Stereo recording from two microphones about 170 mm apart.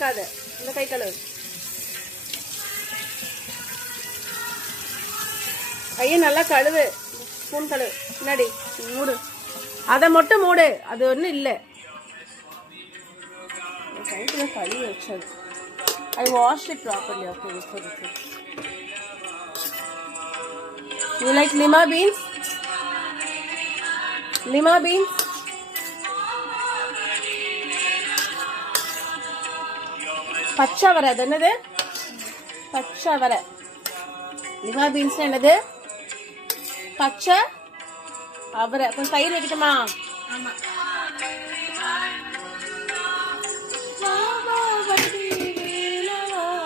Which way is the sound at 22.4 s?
40° right (ahead or behind).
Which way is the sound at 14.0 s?
40° right (ahead or behind).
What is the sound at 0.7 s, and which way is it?
Speech, centre (ahead or behind).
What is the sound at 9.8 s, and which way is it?
Speech, centre (ahead or behind).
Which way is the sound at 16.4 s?
Centre (ahead or behind).